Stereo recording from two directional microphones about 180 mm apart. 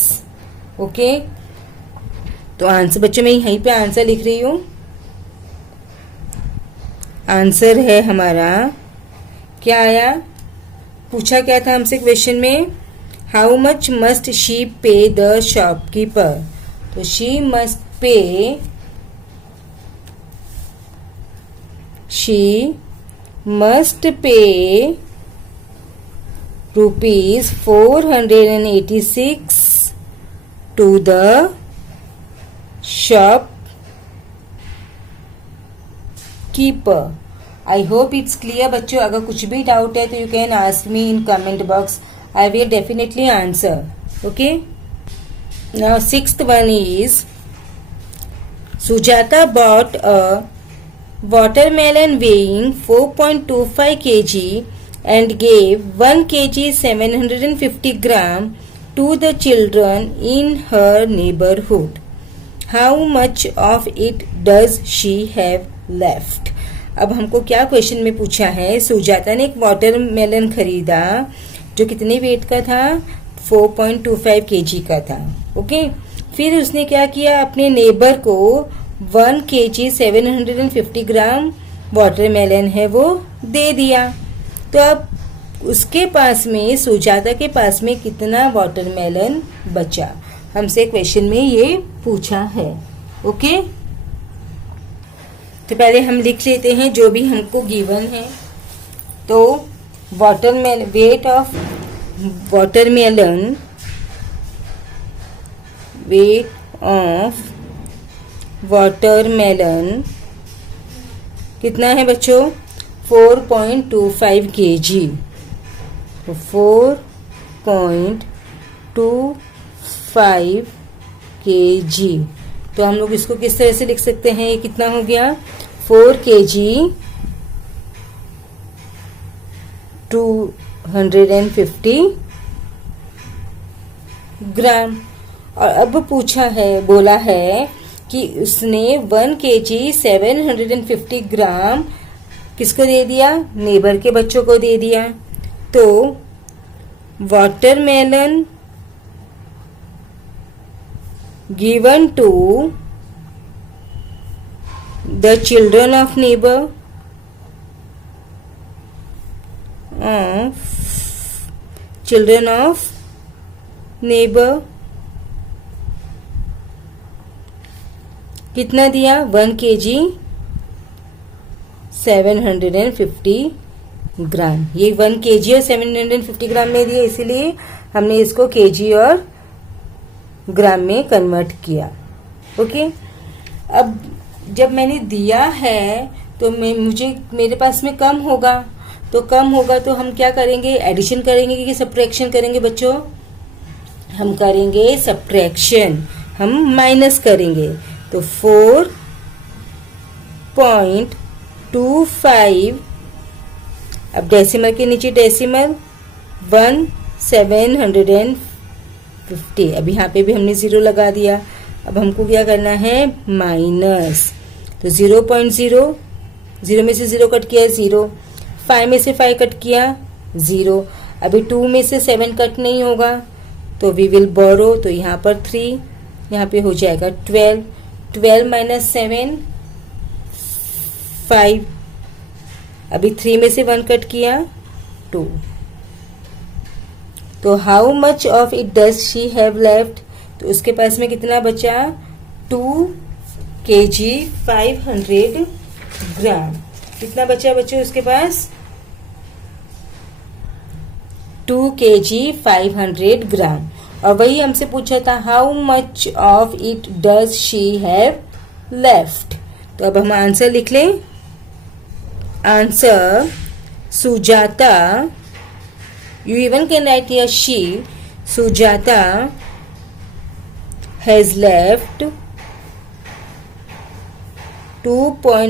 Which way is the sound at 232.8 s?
35° right (ahead or behind).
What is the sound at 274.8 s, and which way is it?
A woman's voice, 30° right (ahead or behind).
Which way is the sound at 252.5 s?
30° right (ahead or behind).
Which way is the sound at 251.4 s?
35° right (ahead or behind).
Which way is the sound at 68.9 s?
40° right (ahead or behind).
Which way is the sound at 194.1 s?
35° right (ahead or behind).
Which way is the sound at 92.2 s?
55° right (ahead or behind).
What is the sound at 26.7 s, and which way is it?
A woman's voice, 30° right (ahead or behind).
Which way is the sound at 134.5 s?
35° right (ahead or behind).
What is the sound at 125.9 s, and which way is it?
Speech, 20° right (ahead or behind).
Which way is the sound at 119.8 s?
25° right (ahead or behind).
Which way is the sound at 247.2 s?
55° right (ahead or behind).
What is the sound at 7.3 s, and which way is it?
A woman's voice, 40° right (ahead or behind).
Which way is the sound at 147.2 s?
40° right (ahead or behind).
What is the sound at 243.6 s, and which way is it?
A woman's voice, 35° right (ahead or behind).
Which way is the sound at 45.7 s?
35° right (ahead or behind).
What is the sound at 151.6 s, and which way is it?
A woman's voice, 35° right (ahead or behind).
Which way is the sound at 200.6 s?
35° right (ahead or behind).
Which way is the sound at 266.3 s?
40° right (ahead or behind).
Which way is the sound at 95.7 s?
45° right (ahead or behind).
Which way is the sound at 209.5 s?
35° right (ahead or behind).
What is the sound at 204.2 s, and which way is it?
Speech, 35° right (ahead or behind).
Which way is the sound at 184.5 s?
35° right (ahead or behind).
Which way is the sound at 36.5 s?
30° right (ahead or behind).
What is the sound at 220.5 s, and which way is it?
A woman's voice, 20° right (ahead or behind).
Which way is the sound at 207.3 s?
35° right (ahead or behind).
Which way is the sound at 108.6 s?
35° right (ahead or behind).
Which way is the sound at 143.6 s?
15° right (ahead or behind).